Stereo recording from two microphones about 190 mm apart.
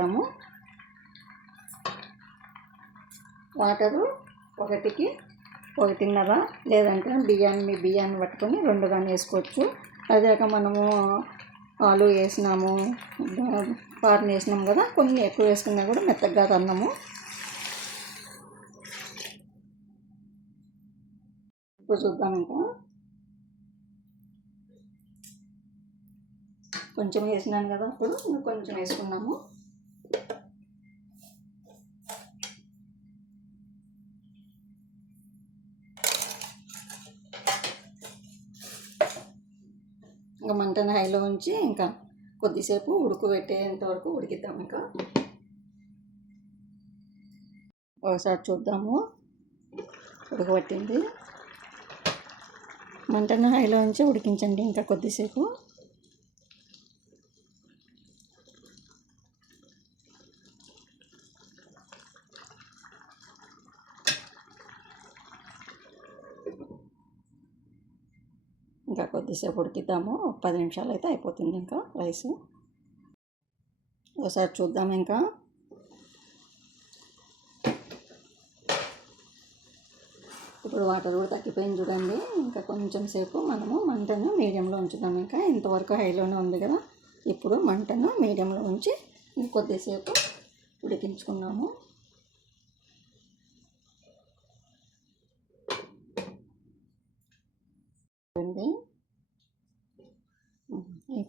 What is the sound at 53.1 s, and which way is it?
Speech, 40° right (ahead or behind).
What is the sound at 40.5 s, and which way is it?
Speech, 50° right (ahead or behind).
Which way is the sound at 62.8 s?
10° left (ahead or behind).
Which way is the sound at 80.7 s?
30° right (ahead or behind).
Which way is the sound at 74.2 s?
40° right (ahead or behind).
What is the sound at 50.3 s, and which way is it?
Speech, 45° right (ahead or behind).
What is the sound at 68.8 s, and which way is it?
Speech, 30° right (ahead or behind).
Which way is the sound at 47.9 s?
45° right (ahead or behind).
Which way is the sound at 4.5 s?
45° right (ahead or behind).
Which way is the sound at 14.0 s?
45° right (ahead or behind).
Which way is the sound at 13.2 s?
65° right (ahead or behind).